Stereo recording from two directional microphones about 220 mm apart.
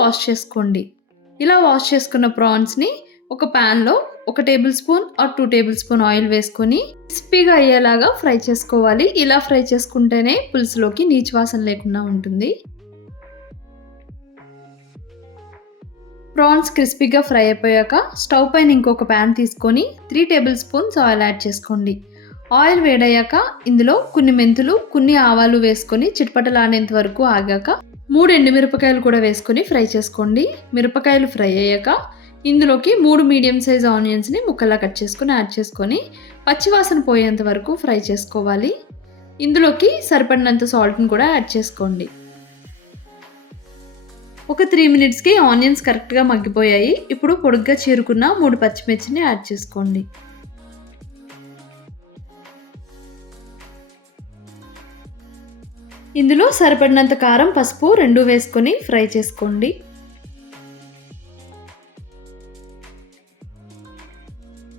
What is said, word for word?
Wash చేసుకోండి. ఇలా wash చేసుకున్న ప్రాన్స్ని ఒక ప్యాన్లో ఒక table spoon or two table spoon oil వేసుకొని క్రిస్పీగా అయ్యేలాగా ఫ్రై చేసుకోవాలి. ఇలా ఫ్రై చేసుకుంటేనే పులుసులోకి నీచు వాసన లేకుండా ఉంటుంది. ప్రాన్స్ క్రిస్పీగా ఫ్రై అయిపోయాక స్టవ్ పైన ఇంకొక ప్యాన్ తీసుకొని three table spoons oil add చేసుకోండి. ఆయిల్ వేడయ్యాక ఇందులో కొన్ని మెంతులు కొన్ని ఆవాలు వేసుకొని చిటపటలాడేంత వరకు ఆగాక మూడు ఎండుమిరపకాయలు కూడా వేసుకొని ఫ్రై చేసుకోండి. మిరపకాయలు ఫ్రై అయ్యాక ఇందులోకి మూడు మీడియం సైజ్ ఆనియన్స్ని ముక్కలా కట్ చేసుకొని యాడ్ చేసుకొని పచ్చివాసన పోయేంత వరకు ఫ్రై చేసుకోవాలి. ఇందులోకి సరిపడినంత సాల్ట్ని కూడా యాడ్ చేసుకోండి. ఒక త్రీ మినిట్స్కి ఆనియన్స్ కరెక్ట్గా మగ్గిపోయాయి. ఇప్పుడు పొడుగ్గా చీరుకున్న మూడు పచ్చిమిర్చిని యాడ్ చేసుకోండి. ఇందులో సరిపడినంత కారం పసుపు రెండు వేసుకొని ఫ్రై చేసుకోండి.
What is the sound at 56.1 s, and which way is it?
Speech, 35° left (ahead or behind).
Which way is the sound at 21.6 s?
45° left (ahead or behind).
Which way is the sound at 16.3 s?
45° left (ahead or behind).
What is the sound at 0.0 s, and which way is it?
A woman's voice, 45° left (ahead or behind).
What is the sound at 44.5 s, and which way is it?
Speech, 40° left (ahead or behind).